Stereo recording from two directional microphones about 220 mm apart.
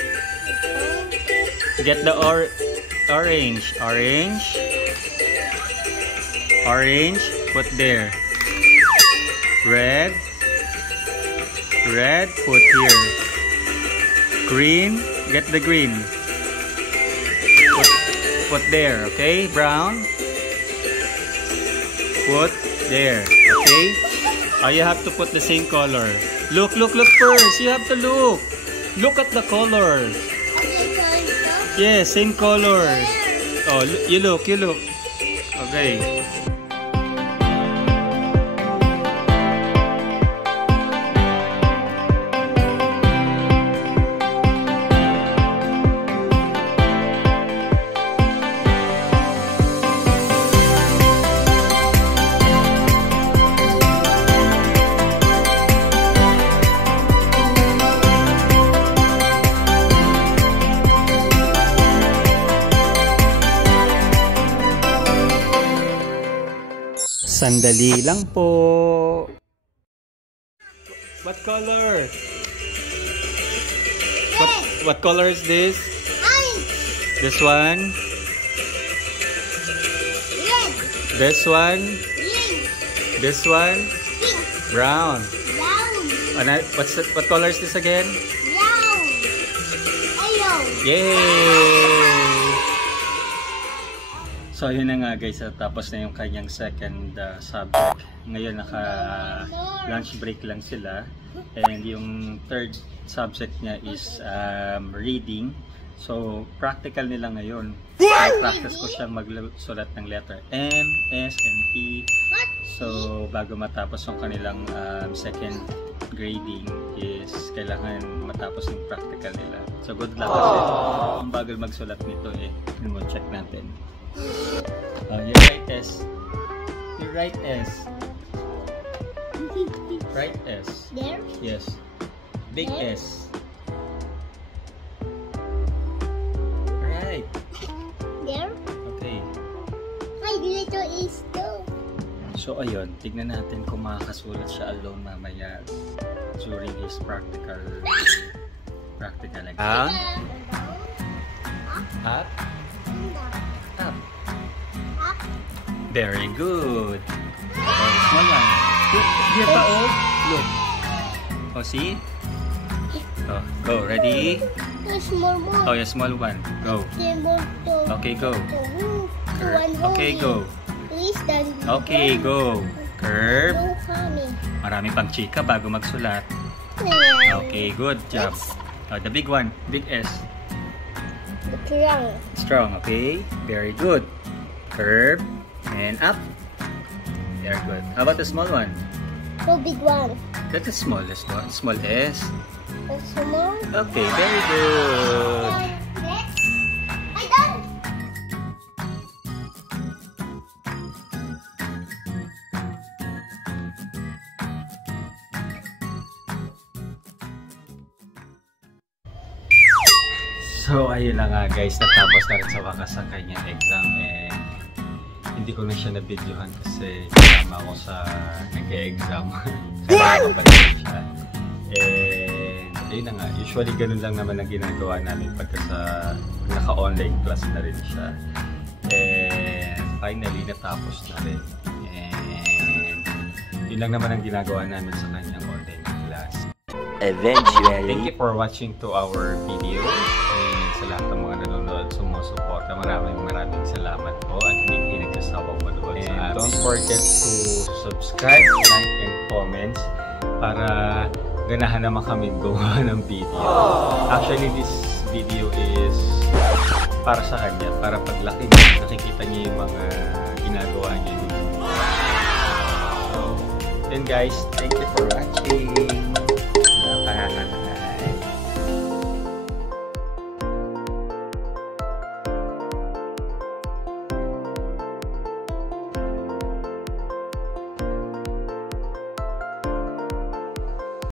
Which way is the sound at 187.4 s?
15° right (ahead or behind).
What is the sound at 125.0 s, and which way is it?
Music, 40° left (ahead or behind).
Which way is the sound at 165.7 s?
Centre (ahead or behind).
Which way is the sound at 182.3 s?
10° right (ahead or behind).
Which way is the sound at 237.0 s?
Centre (ahead or behind).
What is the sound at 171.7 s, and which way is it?
Speech, 5° right (ahead or behind).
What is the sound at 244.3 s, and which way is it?
Music, centre (ahead or behind).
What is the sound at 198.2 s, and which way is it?
Music, centre (ahead or behind).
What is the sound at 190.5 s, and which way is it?
Speech, 15° right (ahead or behind).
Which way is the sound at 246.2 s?
Centre (ahead or behind).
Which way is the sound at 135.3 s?
Centre (ahead or behind).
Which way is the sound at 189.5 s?
35° right (ahead or behind).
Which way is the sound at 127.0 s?
35° left (ahead or behind).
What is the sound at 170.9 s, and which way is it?
A child's voice, 30° right (ahead or behind).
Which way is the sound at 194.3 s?
Centre (ahead or behind).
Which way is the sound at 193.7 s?
15° right (ahead or behind).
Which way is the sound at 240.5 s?
Centre (ahead or behind).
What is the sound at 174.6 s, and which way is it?
Speech, 5° right (ahead or behind).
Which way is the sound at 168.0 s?
5° right (ahead or behind).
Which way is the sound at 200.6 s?
Centre (ahead or behind).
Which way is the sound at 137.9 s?
Centre (ahead or behind).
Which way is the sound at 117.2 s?
5° right (ahead or behind).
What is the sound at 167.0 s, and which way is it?
Music, 30° right (ahead or behind).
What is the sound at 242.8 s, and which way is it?
Speech, centre (ahead or behind).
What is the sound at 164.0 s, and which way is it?
Music, centre (ahead or behind).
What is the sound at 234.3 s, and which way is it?
Speech, centre (ahead or behind).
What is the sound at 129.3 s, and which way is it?
A man's voice, centre (ahead or behind).